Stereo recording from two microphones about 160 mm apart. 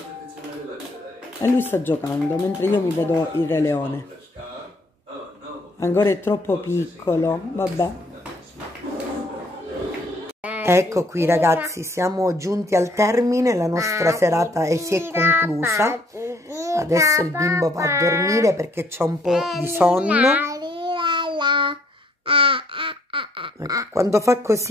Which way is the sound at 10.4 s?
10° right (ahead or behind).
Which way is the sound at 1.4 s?
15° left (ahead or behind).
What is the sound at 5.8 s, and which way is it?
Speech, 15° left (ahead or behind).